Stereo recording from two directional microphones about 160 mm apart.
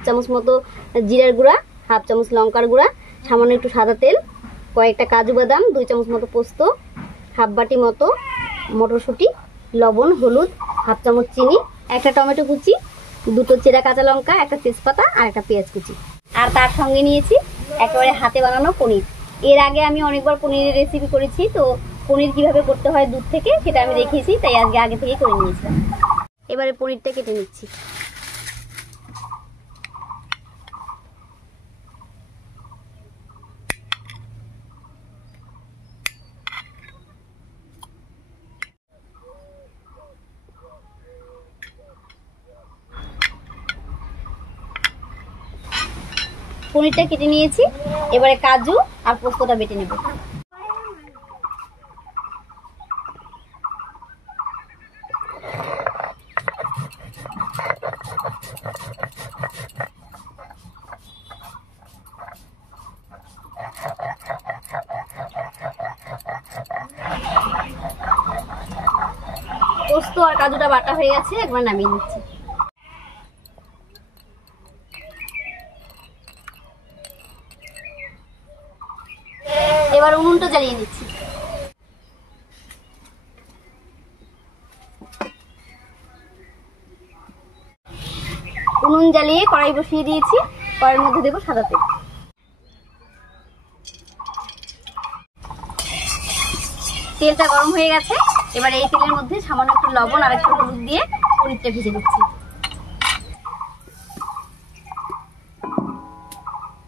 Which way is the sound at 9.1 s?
30° right (ahead or behind).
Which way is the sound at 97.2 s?
5° right (ahead or behind).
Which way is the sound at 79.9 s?
Centre (ahead or behind).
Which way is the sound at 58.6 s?
25° right (ahead or behind).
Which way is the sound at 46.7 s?
Centre (ahead or behind).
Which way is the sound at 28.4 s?
80° right.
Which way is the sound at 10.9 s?
35° right (ahead or behind).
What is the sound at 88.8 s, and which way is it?
A woman's voice, centre (ahead or behind).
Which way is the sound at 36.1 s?
10° right (ahead or behind).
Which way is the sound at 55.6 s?
40° right (ahead or behind).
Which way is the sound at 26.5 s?
10° right (ahead or behind).